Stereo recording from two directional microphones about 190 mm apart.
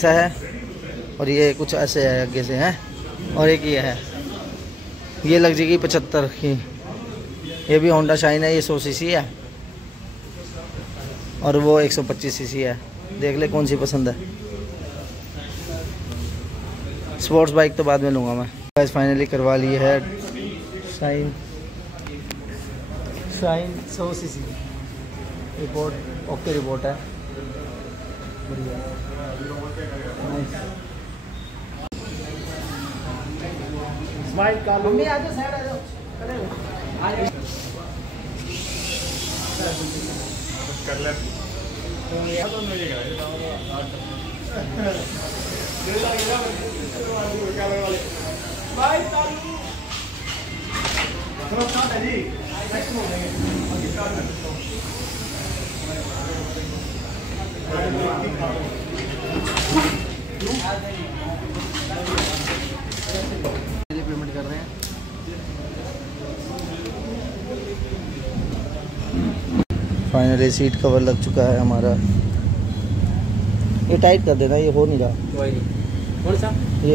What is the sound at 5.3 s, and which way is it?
Speech, centre (ahead or behind).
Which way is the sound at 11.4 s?
5° right (ahead or behind).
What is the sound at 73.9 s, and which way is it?
Speech, 45° right (ahead or behind).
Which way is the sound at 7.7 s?
Centre (ahead or behind).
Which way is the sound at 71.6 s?
10° right (ahead or behind).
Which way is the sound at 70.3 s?
20° right (ahead or behind).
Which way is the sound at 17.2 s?
Centre (ahead or behind).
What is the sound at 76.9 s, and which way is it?
Speech, 45° right (ahead or behind).